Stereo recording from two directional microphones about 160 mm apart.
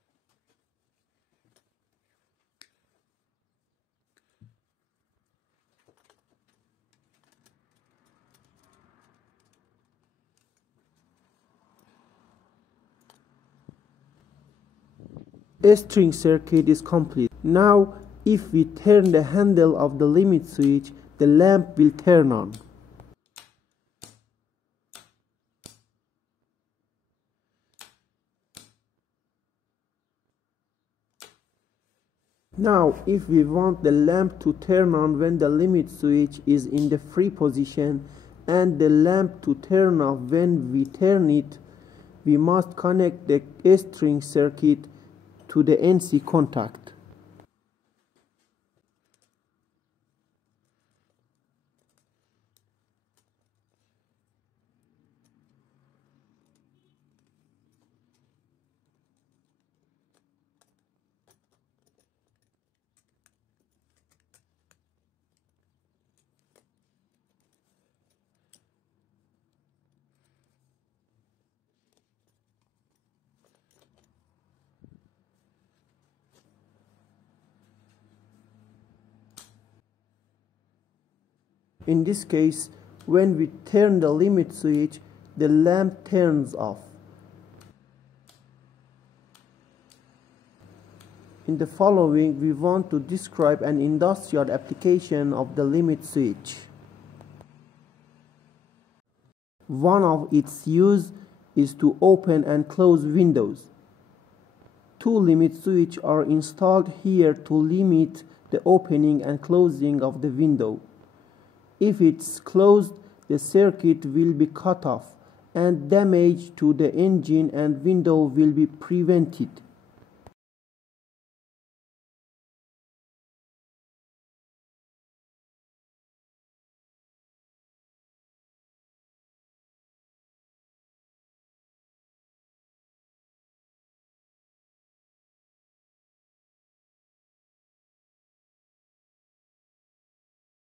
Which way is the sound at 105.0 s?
30° right (ahead or behind).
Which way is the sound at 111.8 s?
30° right (ahead or behind).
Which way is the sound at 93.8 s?
25° right (ahead or behind).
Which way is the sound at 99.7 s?
25° right (ahead or behind).